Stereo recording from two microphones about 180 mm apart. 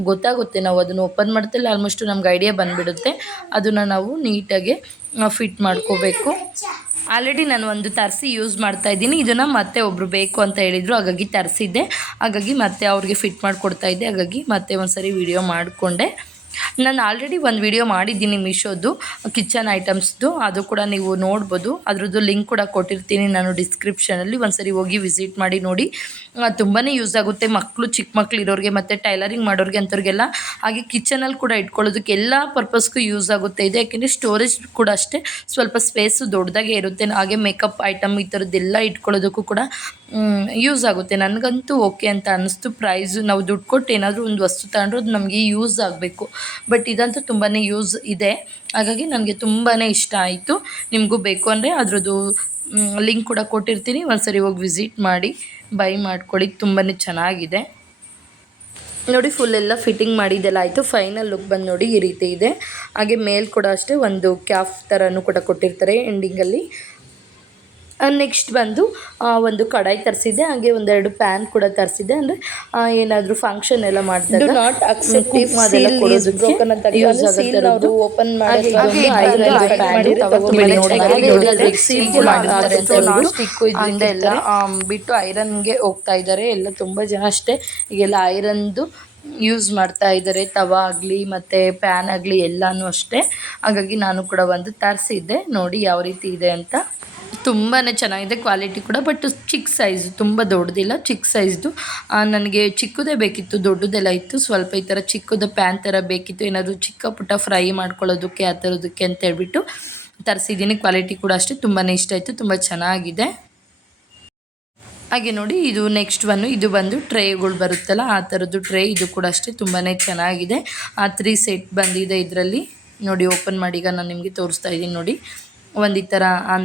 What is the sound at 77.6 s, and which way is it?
A woman's voice, 10° left (ahead or behind).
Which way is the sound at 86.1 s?
20° right (ahead or behind).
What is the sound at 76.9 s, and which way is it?
A woman's voice, 5° right (ahead or behind).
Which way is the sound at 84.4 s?
5° right (ahead or behind).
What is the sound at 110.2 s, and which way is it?
A woman's voice, centre (ahead or behind).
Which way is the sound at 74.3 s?
10° left (ahead or behind).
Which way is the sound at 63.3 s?
10° right (ahead or behind).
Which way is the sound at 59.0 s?
10° right (ahead or behind).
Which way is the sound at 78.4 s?
10° right (ahead or behind).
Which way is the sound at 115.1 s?
5° right (ahead or behind).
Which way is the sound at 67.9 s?
10° right (ahead or behind).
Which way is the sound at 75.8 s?
10° left (ahead or behind).